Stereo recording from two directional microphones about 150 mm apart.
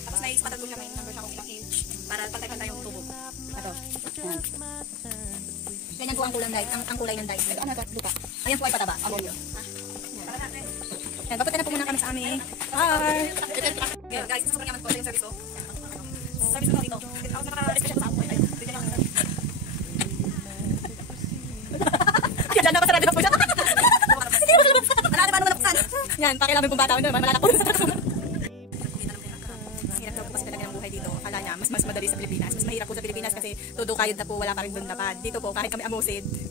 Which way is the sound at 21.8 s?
35° left (ahead or behind).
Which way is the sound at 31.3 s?
20° left (ahead or behind).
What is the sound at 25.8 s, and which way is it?
Speech, 15° left (ahead or behind).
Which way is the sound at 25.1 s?
20° right (ahead or behind).